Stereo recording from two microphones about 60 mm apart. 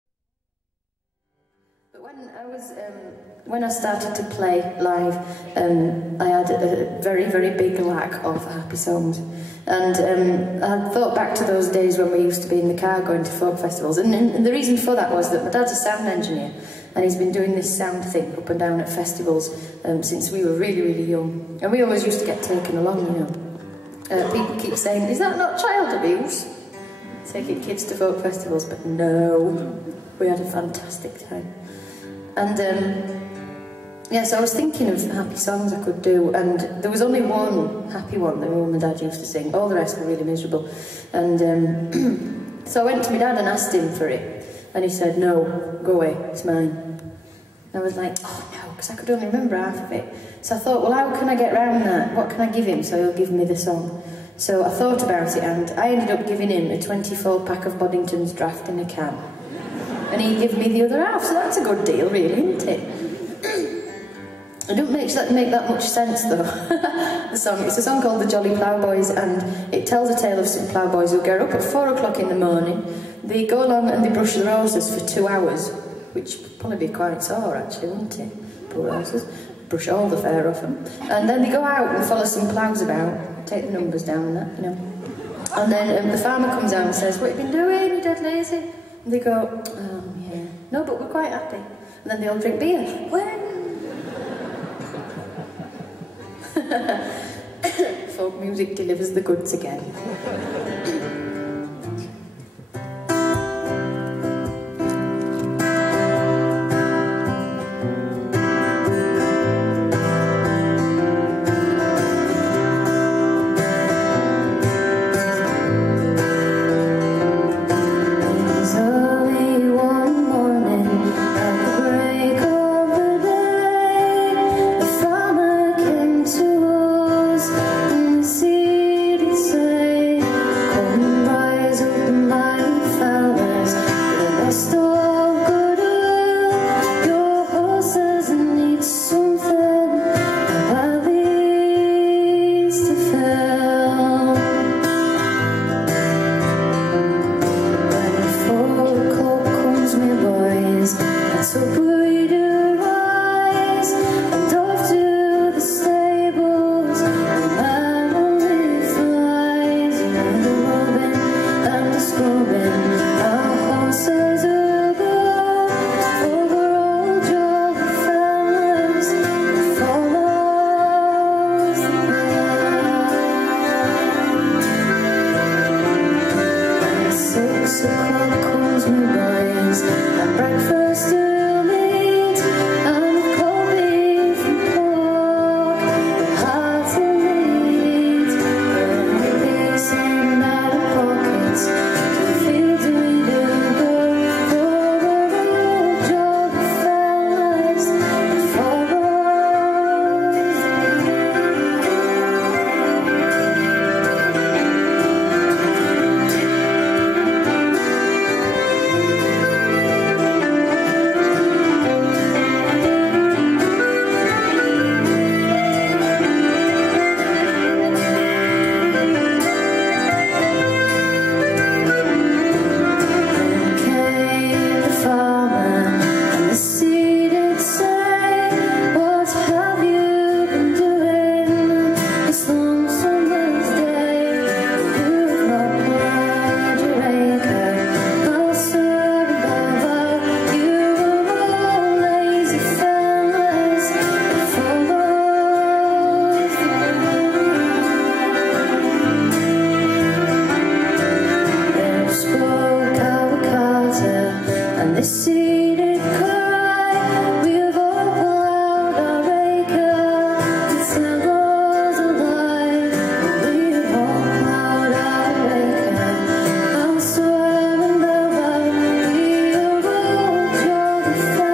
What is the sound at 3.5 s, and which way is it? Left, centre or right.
A woman's voice, centre.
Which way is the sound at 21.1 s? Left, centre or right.
Right.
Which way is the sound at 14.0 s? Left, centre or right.
Right.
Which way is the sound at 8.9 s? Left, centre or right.
Centre.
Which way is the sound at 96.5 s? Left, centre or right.
Centre.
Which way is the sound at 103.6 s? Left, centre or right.
Centre.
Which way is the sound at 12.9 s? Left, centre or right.
Centre.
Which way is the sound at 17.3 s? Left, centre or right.
Centre.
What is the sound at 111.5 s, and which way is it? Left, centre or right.
Music, centre.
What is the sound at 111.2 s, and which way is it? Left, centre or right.
Music, centre.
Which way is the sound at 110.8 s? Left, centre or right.
Centre.